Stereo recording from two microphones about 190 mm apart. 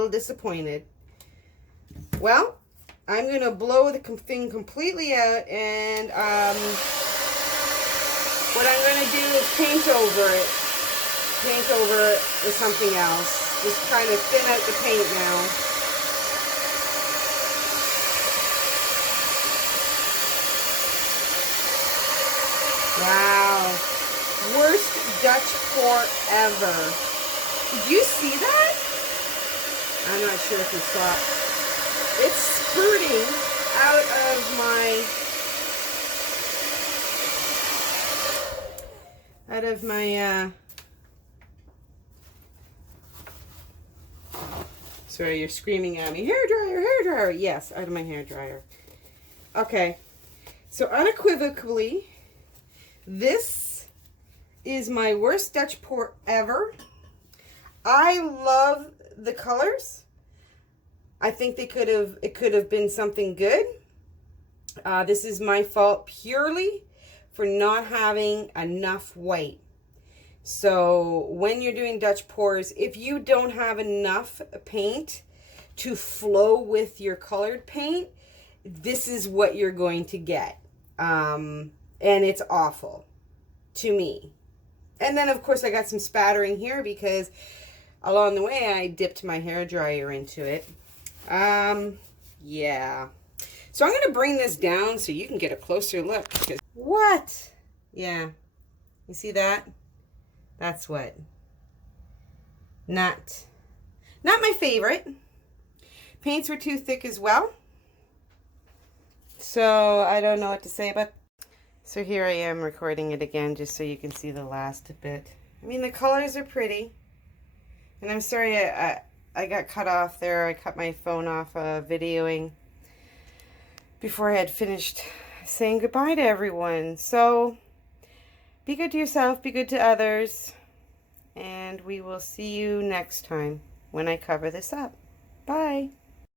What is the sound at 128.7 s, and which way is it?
Speech, 5° left (ahead or behind).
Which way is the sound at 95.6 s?
40° right (ahead or behind).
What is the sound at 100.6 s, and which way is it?
A woman's voice, 10° left (ahead or behind).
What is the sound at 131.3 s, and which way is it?
A woman's voice, 5° left (ahead or behind).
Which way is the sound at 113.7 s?
5° left (ahead or behind).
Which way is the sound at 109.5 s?
5° right (ahead or behind).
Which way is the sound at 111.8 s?
Centre (ahead or behind).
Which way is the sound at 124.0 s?
Centre (ahead or behind).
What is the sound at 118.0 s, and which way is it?
Speech, 10° left (ahead or behind).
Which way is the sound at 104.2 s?
10° left (ahead or behind).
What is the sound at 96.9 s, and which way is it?
A child's voice, 20° left (ahead or behind).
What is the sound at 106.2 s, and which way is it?
Speech, centre (ahead or behind).